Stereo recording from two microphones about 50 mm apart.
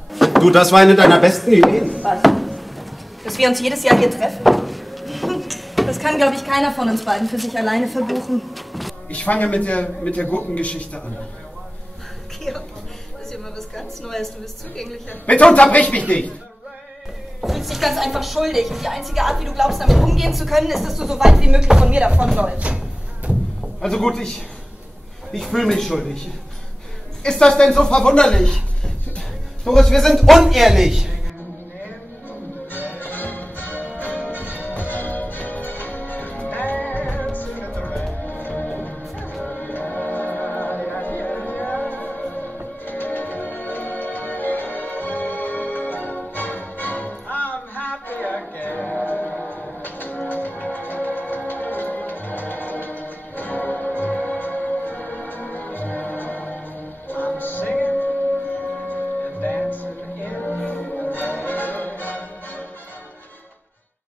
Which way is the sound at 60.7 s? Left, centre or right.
Left.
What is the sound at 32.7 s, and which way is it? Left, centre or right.
Music, left.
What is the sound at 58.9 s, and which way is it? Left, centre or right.
Music, left.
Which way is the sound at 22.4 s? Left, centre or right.
Right.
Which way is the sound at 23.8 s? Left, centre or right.
Centre.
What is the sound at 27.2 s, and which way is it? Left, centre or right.
Speech, centre.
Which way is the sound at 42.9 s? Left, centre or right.
Left.